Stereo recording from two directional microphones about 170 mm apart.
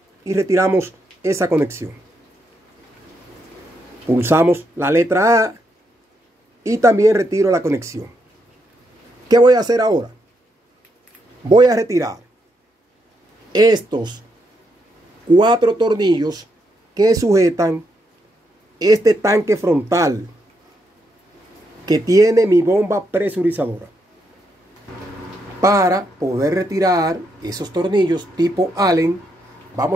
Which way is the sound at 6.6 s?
15° right (ahead or behind).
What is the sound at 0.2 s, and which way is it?
Speech, 20° right (ahead or behind).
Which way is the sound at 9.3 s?
25° right (ahead or behind).